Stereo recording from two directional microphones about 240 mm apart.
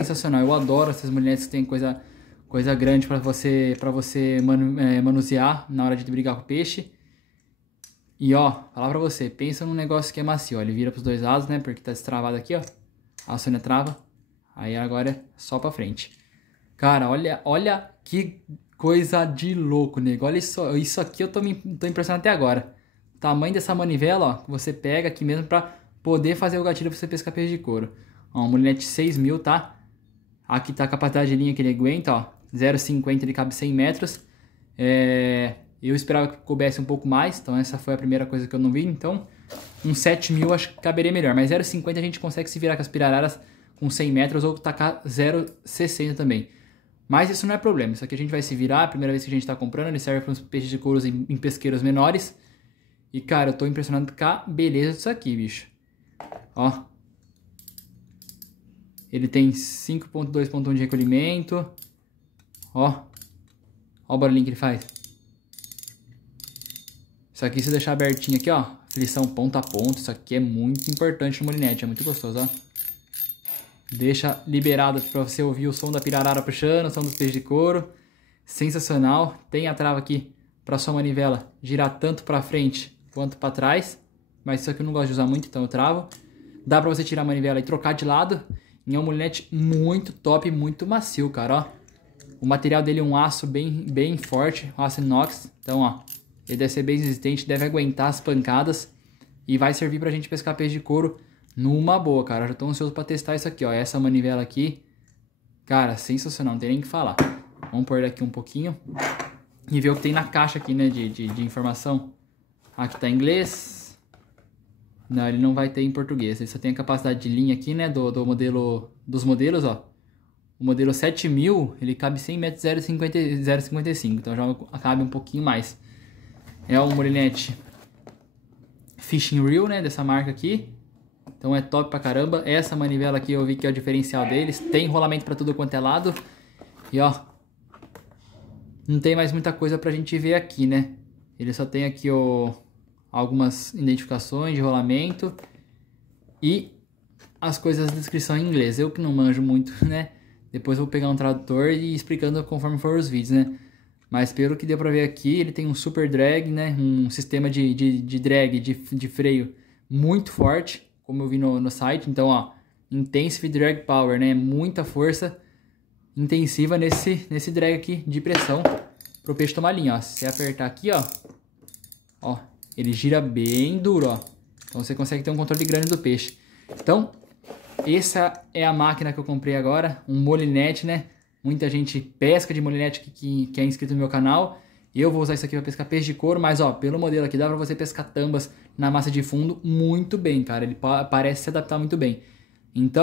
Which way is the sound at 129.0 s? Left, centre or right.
Left.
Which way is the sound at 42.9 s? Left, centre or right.
Left.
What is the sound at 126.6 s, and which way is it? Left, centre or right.
Speech, left.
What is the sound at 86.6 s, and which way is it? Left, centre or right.
Speech, left.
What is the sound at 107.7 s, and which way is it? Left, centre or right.
Speech, left.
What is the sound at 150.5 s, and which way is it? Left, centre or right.
Speech, left.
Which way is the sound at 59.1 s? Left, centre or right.
Left.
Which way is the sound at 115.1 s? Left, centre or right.
Left.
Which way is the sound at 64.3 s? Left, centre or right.
Left.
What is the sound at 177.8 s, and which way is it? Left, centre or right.
Speech, left.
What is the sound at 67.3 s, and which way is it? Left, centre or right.
Speech, left.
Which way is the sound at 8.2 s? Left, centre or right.
Left.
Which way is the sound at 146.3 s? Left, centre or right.
Left.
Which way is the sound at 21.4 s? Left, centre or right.
Left.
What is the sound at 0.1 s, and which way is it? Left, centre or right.
Speech, left.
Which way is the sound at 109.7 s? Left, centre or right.
Left.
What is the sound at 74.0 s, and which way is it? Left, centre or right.
Speech, left.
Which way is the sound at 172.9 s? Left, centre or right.
Left.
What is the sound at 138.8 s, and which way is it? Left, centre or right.
Speech, left.